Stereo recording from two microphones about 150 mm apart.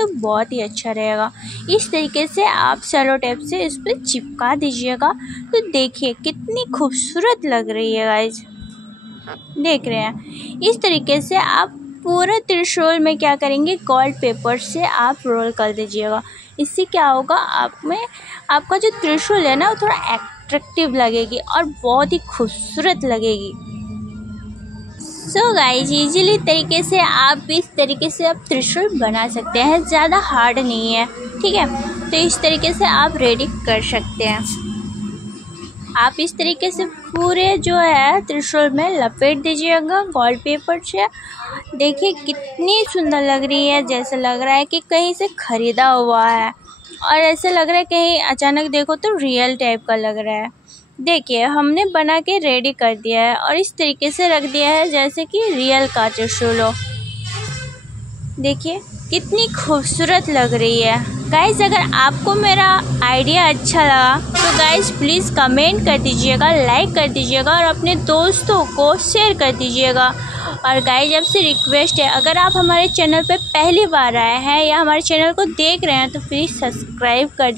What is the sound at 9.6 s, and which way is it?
A child's voice, centre (ahead or behind).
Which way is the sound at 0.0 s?
Centre (ahead or behind).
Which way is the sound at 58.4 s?
Centre (ahead or behind).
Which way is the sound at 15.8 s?
5° right (ahead or behind).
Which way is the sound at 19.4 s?
5° right (ahead or behind).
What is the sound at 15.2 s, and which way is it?
Speech, 25° right (ahead or behind).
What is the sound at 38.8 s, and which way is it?
A woman's voice, centre (ahead or behind).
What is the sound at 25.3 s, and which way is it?
A woman's voice, centre (ahead or behind).